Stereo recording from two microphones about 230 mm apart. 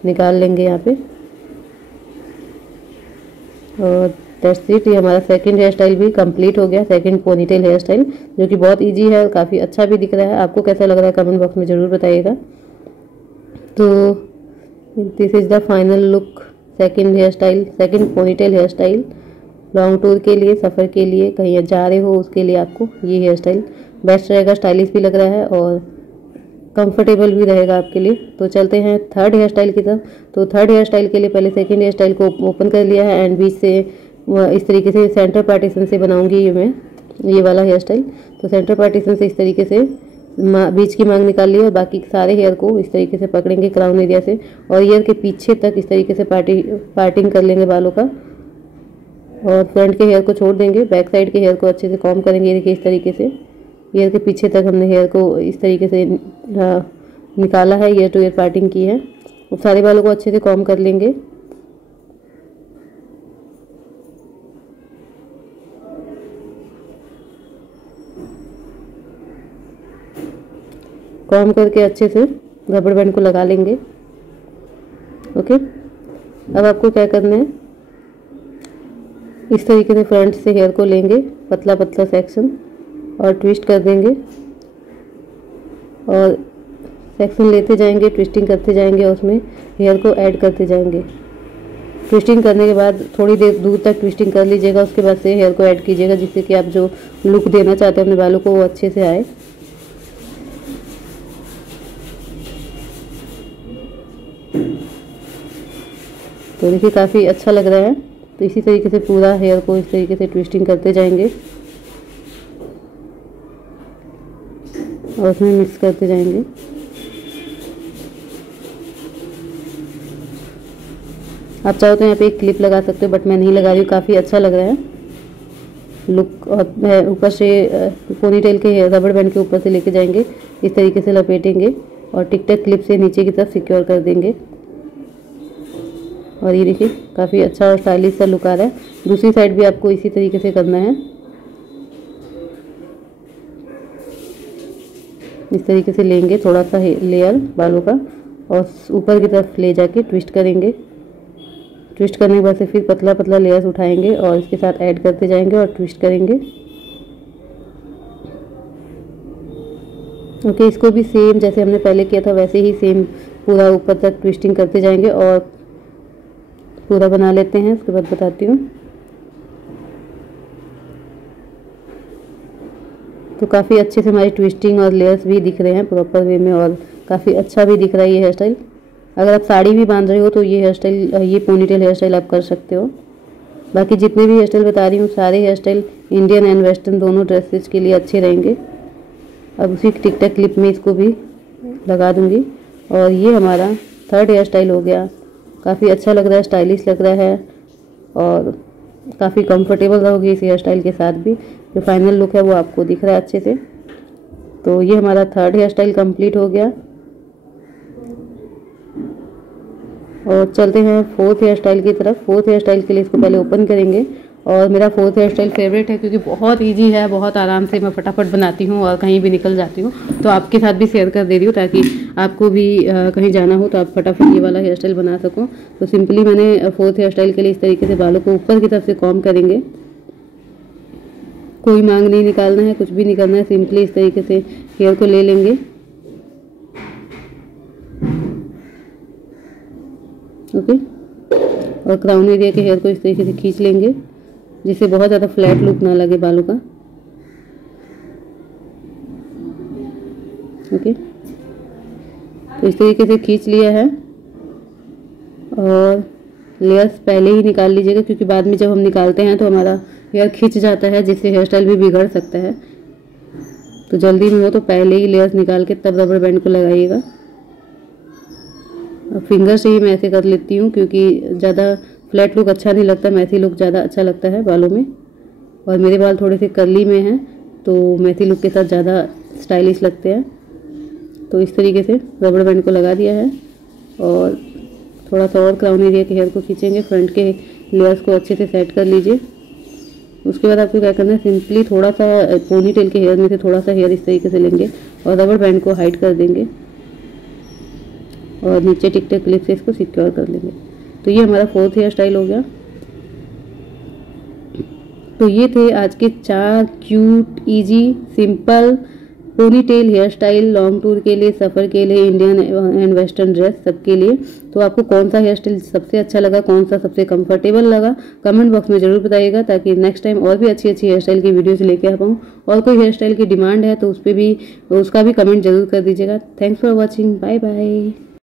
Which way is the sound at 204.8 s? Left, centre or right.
Centre.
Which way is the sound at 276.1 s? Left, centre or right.
Centre.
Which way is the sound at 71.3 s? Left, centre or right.
Centre.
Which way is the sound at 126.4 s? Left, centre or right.
Centre.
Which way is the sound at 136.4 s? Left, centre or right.
Centre.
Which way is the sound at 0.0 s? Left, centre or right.
Centre.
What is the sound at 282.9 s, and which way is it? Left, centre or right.
Speech, centre.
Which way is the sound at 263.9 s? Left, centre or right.
Centre.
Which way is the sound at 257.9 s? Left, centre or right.
Centre.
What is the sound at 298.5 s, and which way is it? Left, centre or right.
Speech, centre.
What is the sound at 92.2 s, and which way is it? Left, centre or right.
A woman's voice, centre.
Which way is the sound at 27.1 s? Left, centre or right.
Centre.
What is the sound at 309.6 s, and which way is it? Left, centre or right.
Speech, centre.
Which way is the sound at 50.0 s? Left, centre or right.
Centre.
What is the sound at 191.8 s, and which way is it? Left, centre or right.
Speech, centre.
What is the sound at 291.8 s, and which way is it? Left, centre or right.
Speech, left.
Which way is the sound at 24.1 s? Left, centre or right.
Centre.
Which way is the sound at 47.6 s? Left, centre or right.
Left.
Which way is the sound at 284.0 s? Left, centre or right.
Centre.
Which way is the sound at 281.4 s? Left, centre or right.
Centre.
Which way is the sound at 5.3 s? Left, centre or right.
Centre.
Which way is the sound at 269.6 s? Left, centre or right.
Centre.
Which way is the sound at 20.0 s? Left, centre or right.
Centre.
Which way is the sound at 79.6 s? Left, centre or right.
Centre.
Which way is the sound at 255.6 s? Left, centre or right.
Centre.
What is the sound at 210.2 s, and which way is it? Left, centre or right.
Speech, centre.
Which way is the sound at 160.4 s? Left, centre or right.
Centre.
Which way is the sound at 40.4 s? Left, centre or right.
Centre.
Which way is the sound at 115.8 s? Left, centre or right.
Centre.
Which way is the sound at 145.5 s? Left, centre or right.
Centre.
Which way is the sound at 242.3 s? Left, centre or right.
Centre.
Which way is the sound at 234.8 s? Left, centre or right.
Centre.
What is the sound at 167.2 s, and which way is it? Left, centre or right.
Speech, centre.